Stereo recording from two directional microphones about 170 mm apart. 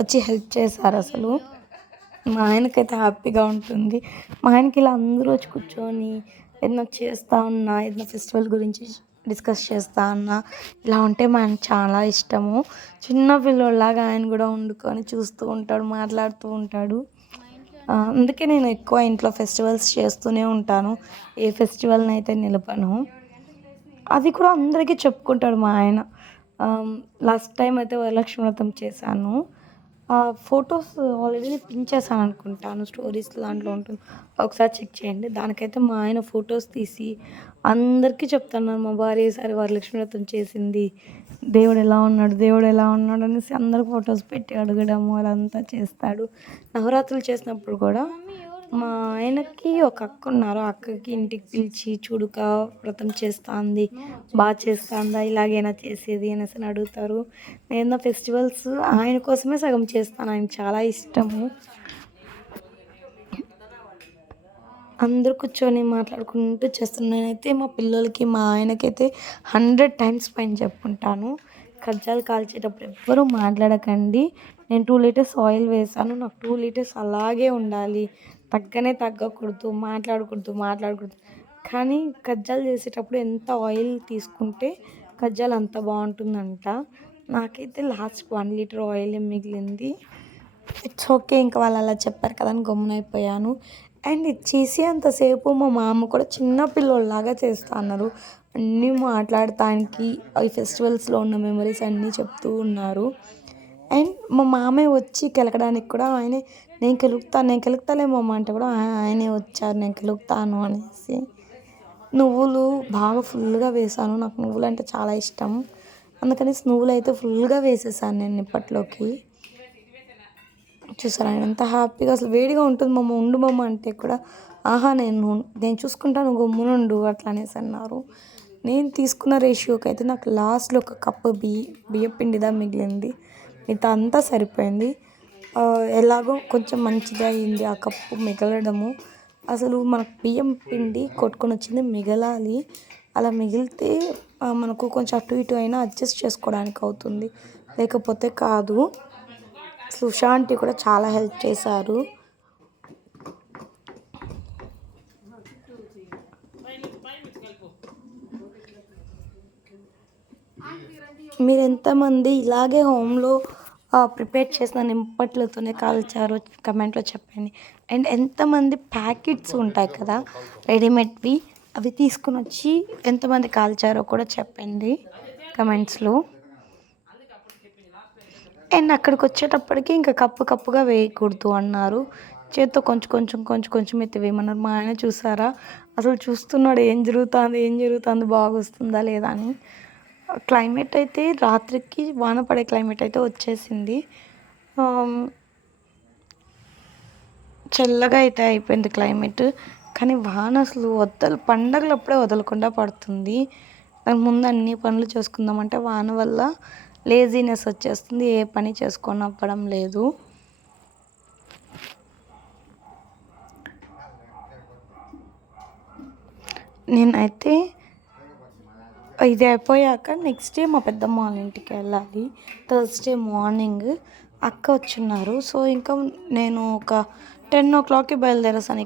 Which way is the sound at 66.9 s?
35° right (ahead or behind).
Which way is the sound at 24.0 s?
10° right (ahead or behind).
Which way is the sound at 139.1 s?
15° right (ahead or behind).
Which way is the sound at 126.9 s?
15° right (ahead or behind).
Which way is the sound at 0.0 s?
20° right (ahead or behind).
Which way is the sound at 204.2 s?
Centre (ahead or behind).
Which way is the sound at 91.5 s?
20° right (ahead or behind).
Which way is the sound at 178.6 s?
15° right (ahead or behind).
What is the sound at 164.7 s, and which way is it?
A woman's voice, 20° right (ahead or behind).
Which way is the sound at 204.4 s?
10° right (ahead or behind).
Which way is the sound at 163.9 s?
20° right (ahead or behind).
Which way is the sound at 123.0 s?
5° right (ahead or behind).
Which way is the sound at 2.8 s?
30° right (ahead or behind).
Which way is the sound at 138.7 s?
5° left (ahead or behind).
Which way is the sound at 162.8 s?
5° right (ahead or behind).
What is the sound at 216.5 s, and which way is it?
Chewing, 15° right (ahead or behind).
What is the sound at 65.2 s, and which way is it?
Speech, 15° right (ahead or behind).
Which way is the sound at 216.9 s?
15° right (ahead or behind).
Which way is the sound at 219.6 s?
40° right (ahead or behind).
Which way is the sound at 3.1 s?
15° right (ahead or behind).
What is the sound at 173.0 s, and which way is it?
A woman's voice, 20° right (ahead or behind).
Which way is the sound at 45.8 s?
Centre (ahead or behind).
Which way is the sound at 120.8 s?
15° right (ahead or behind).